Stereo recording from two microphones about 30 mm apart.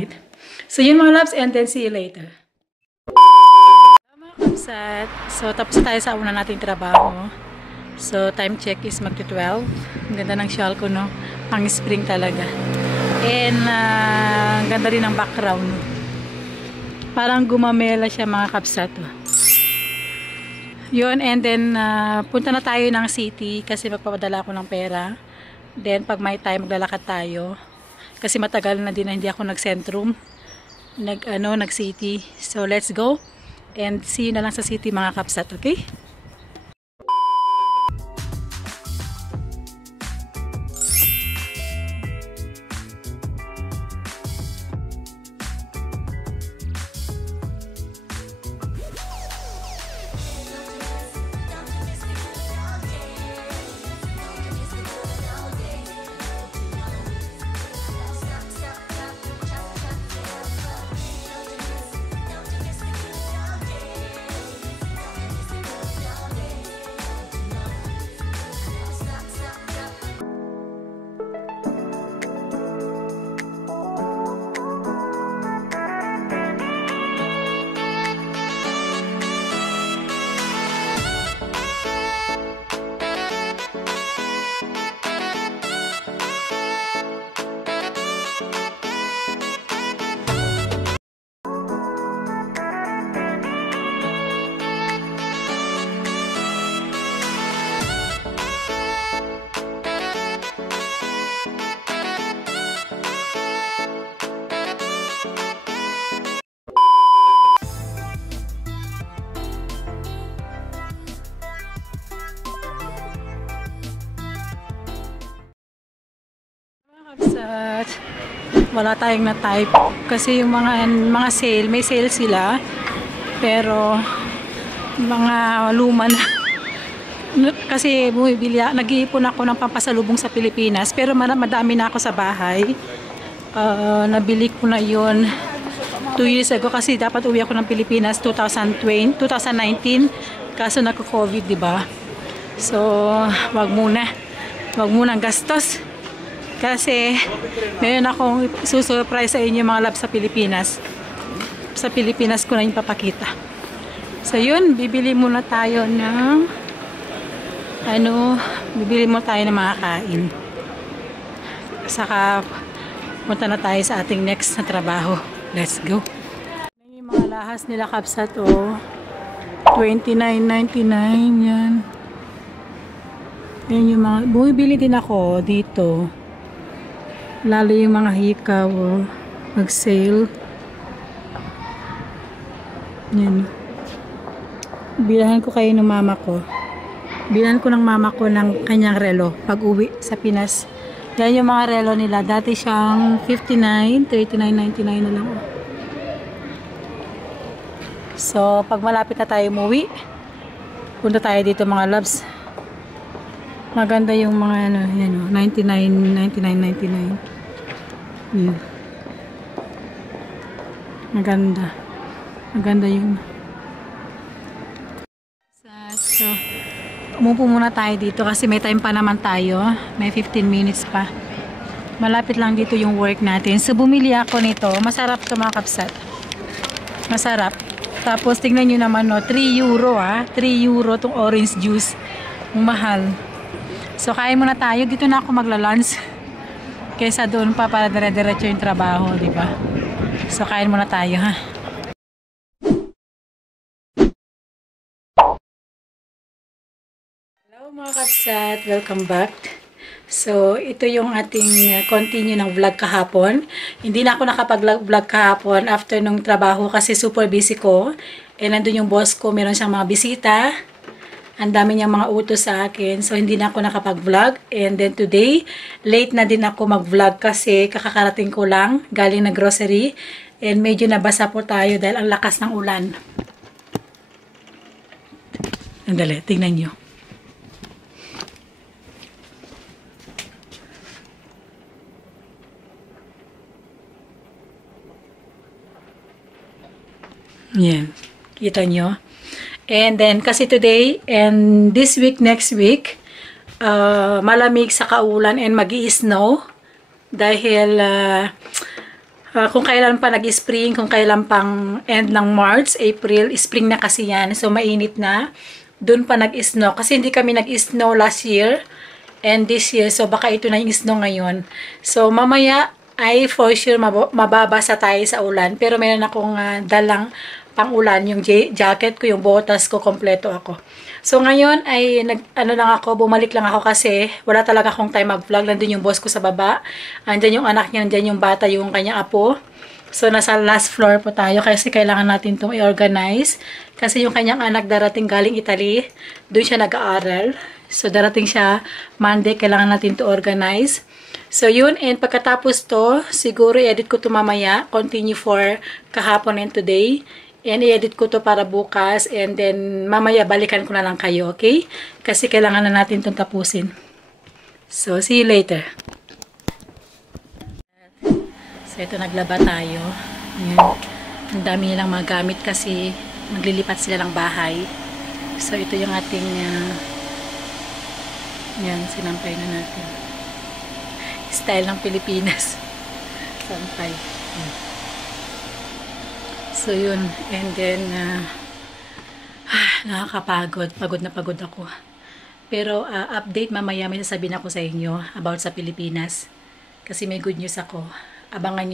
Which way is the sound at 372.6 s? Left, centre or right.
Left.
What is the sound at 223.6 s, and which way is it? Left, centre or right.
Speech, left.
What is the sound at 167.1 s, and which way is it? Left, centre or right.
A woman's voice, centre.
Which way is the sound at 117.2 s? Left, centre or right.
Centre.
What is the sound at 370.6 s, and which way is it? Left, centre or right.
Vehicle, left.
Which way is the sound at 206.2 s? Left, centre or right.
Centre.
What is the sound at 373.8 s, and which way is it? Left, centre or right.
Hair dryer, centre.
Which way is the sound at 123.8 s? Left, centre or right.
Left.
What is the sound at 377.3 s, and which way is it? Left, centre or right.
Speech, centre.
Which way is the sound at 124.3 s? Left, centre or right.
Left.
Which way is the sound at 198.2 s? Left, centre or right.
Centre.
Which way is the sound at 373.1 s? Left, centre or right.
Centre.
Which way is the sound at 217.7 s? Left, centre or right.
Centre.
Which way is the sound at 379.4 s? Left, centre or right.
Centre.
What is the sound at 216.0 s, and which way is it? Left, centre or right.
Music, centre.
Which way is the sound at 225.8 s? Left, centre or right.
Centre.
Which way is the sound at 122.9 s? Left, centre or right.
Left.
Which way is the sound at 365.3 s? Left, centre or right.
Centre.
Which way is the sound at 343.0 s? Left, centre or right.
Centre.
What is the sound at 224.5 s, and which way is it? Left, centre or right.
Speech, right.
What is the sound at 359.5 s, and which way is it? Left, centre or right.
Speech, centre.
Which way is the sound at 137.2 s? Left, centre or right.
Centre.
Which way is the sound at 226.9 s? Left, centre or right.
Right.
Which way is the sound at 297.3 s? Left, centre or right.
Centre.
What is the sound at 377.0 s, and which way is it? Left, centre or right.
Speech, centre.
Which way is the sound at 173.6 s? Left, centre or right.
Centre.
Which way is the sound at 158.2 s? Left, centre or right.
Left.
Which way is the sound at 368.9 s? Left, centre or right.
Centre.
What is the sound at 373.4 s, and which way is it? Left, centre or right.
Speech, centre.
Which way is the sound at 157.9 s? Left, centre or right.
Left.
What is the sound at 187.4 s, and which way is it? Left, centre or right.
Speech, centre.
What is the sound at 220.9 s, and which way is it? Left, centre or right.
A woman's voice, centre.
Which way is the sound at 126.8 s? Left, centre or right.
Left.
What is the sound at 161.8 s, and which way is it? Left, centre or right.
A woman's voice, centre.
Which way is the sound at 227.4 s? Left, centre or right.
Right.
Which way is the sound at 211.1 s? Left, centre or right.
Centre.